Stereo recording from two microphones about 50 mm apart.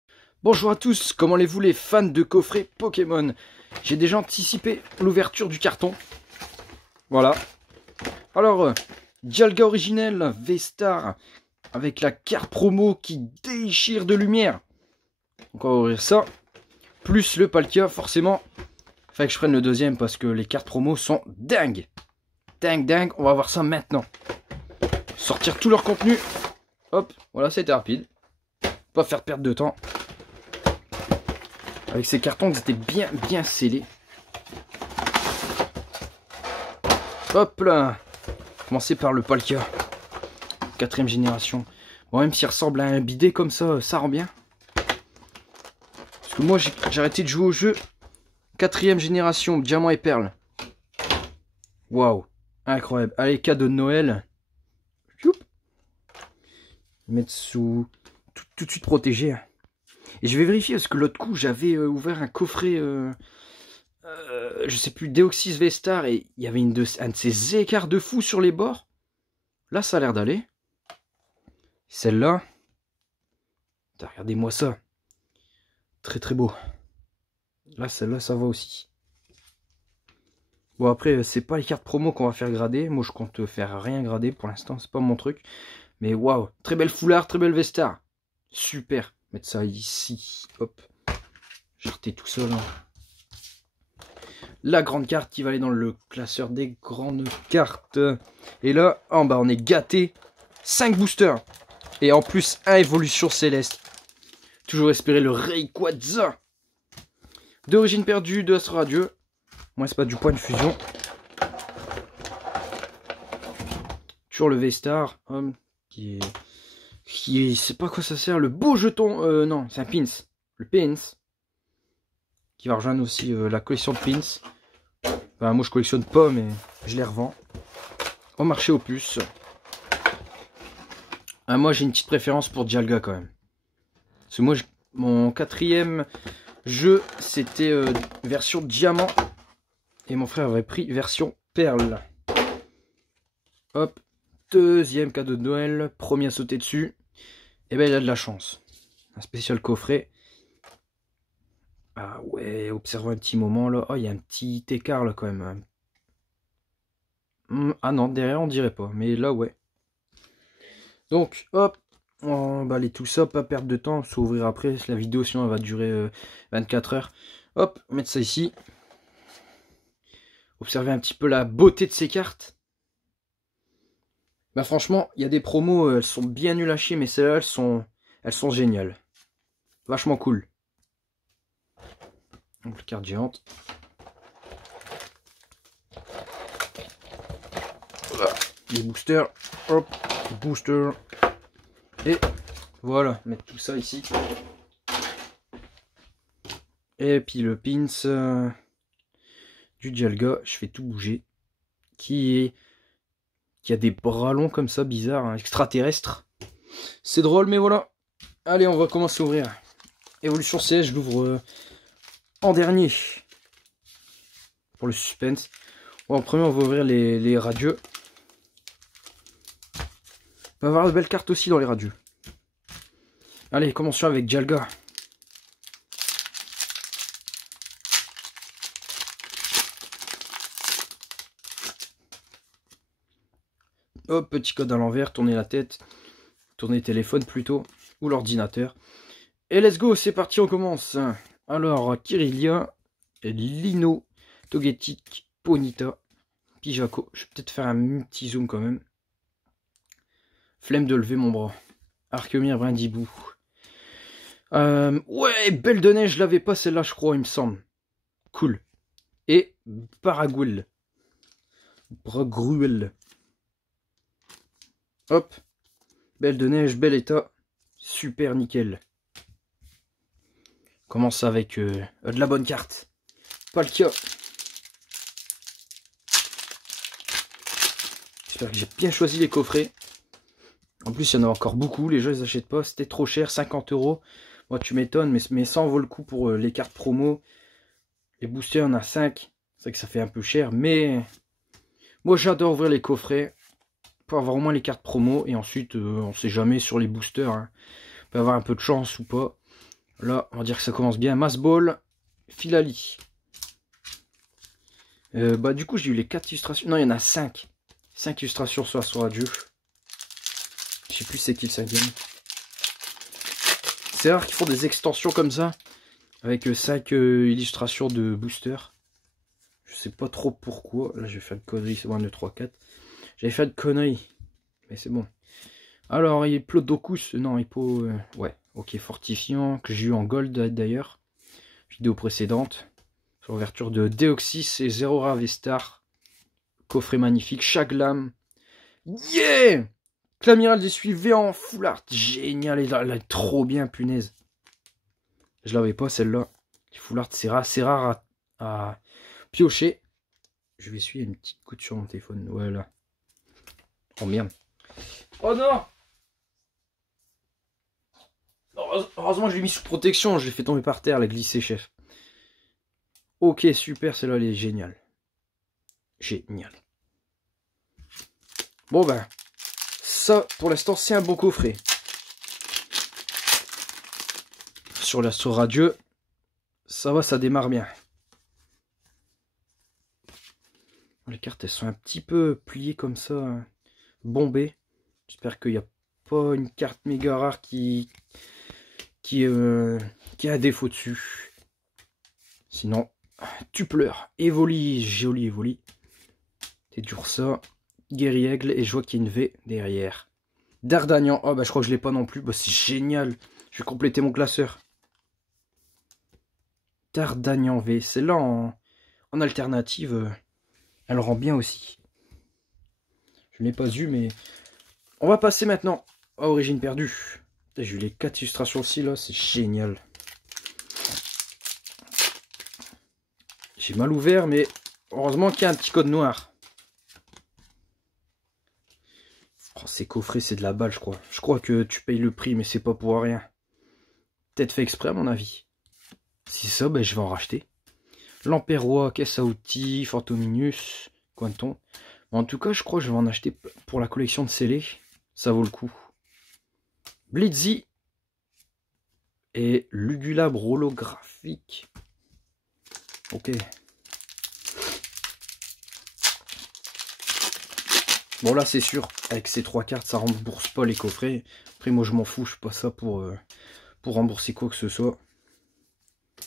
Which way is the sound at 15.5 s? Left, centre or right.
Left.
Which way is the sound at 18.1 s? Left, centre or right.
Centre.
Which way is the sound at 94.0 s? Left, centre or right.
Centre.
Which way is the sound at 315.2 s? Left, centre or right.
Centre.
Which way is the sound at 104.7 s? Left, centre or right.
Left.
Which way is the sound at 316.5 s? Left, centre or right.
Left.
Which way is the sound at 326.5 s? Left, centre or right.
Left.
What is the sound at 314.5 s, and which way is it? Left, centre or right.
Speech, left.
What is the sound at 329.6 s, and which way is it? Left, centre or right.
Speech, left.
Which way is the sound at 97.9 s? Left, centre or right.
Centre.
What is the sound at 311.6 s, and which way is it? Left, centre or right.
Speech, centre.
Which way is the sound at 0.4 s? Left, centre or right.
Left.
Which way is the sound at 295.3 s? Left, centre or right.
Left.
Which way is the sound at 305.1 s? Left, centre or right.
Left.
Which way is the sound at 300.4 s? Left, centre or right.
Left.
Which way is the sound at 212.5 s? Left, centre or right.
Left.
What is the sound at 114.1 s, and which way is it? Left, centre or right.
Speech, left.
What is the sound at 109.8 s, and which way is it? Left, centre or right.
Speech, left.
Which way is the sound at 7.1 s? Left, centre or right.
Left.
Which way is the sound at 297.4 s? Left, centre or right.
Left.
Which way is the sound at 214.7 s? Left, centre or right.
Left.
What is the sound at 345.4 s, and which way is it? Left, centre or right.
Speech, left.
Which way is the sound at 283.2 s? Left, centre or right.
Centre.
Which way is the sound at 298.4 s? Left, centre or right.
Left.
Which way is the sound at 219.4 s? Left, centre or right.
Centre.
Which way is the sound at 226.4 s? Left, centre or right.
Centre.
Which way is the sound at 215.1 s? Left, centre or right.
Left.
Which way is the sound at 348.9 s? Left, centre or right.
Left.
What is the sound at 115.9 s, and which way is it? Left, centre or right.
Speech, right.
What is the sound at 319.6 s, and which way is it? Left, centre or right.
Speech, left.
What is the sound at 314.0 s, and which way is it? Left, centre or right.
Speech, left.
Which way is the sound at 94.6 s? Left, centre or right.
Left.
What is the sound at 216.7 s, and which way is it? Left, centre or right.
Speech, left.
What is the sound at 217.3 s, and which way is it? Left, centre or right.
Speech, left.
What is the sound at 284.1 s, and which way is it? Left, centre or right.
Speech, left.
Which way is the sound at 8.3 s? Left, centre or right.
Centre.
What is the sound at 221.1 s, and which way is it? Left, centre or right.
Speech, left.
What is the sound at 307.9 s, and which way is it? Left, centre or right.
Speech, left.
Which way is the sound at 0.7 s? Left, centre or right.
Centre.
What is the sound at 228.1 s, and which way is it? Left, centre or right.
Crumpling, centre.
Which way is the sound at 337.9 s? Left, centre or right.
Centre.